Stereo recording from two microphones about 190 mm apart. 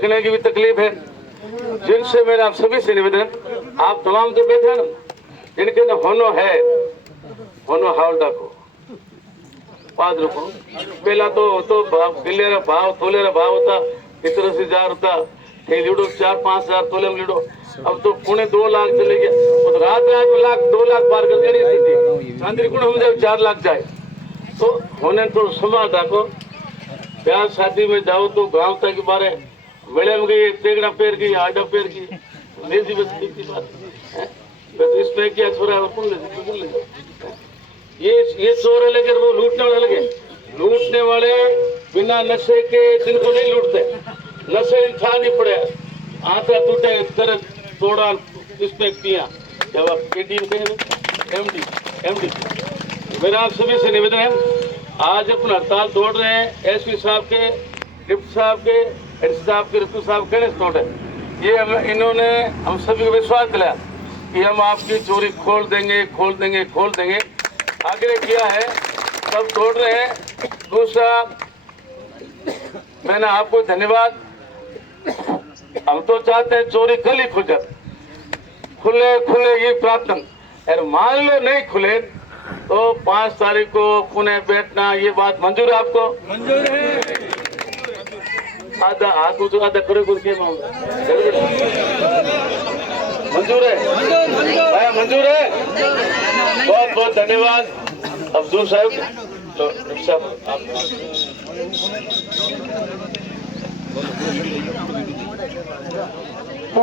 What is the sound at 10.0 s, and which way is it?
Speech, 5° right (ahead or behind).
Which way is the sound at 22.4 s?
Centre (ahead or behind).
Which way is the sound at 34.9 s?
10° right (ahead or behind).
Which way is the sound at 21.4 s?
5° right (ahead or behind).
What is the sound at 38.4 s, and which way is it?
A man's voice, 5° left (ahead or behind).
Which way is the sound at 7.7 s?
5° right (ahead or behind).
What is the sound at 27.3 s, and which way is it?
A man's voice, 5° right (ahead or behind).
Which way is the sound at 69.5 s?
10° right (ahead or behind).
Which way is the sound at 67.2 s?
50° left (ahead or behind).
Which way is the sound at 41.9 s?
30° right (ahead or behind).